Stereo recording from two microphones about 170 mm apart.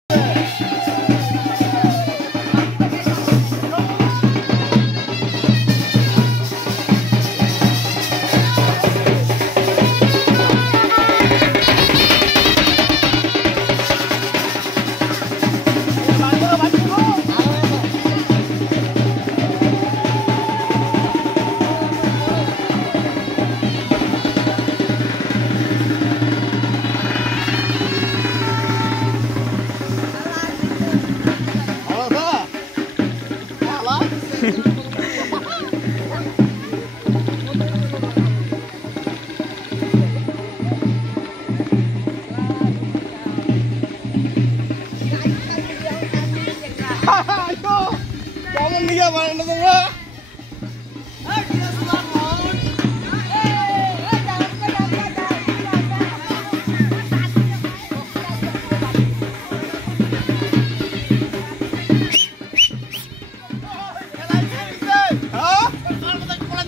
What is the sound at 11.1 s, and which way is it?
Music, 85° right.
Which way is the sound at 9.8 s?
45° right (ahead or behind).